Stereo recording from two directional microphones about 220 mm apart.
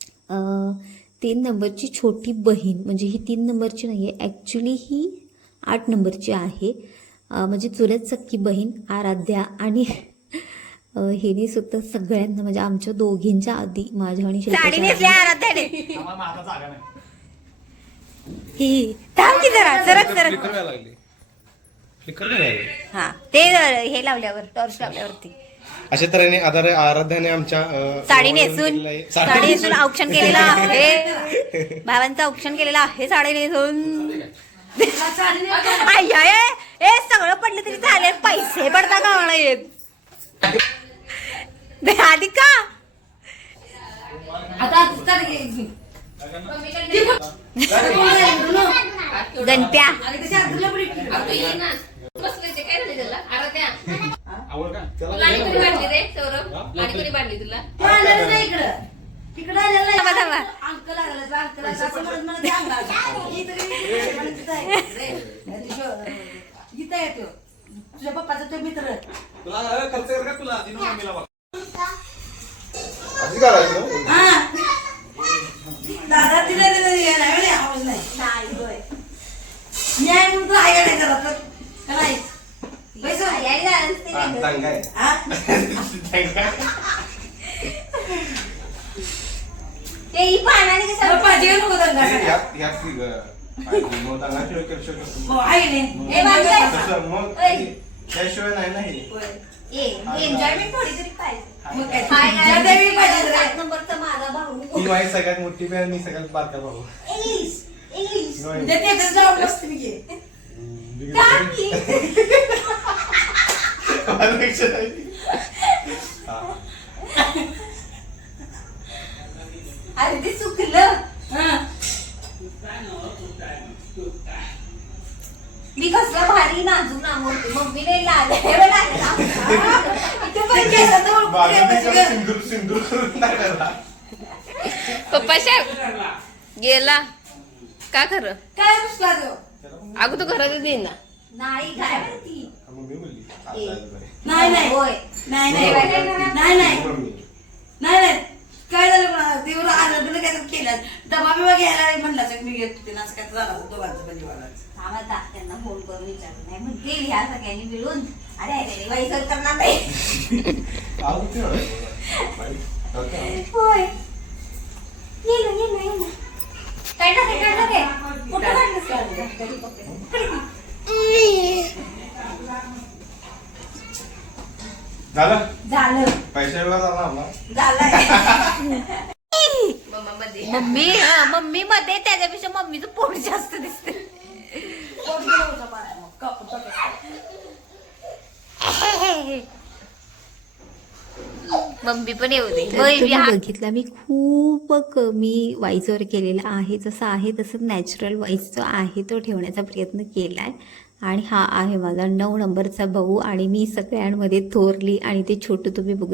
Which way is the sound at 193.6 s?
35° right (ahead or behind).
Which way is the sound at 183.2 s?
5° right (ahead or behind).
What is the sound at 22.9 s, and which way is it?
A woman's voice, centre (ahead or behind).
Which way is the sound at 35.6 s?
Centre (ahead or behind).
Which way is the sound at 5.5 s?
30° right (ahead or behind).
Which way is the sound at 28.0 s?
5° left (ahead or behind).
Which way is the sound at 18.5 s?
Centre (ahead or behind).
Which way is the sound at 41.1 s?
Centre (ahead or behind).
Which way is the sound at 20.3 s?
30° left (ahead or behind).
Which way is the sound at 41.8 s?
Centre (ahead or behind).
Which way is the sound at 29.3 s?
Centre (ahead or behind).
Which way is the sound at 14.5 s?
5° left (ahead or behind).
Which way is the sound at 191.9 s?
Centre (ahead or behind).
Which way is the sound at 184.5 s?
5° right (ahead or behind).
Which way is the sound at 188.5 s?
5° right (ahead or behind).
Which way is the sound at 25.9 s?
35° left (ahead or behind).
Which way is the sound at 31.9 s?
Centre (ahead or behind).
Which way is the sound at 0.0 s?
25° right (ahead or behind).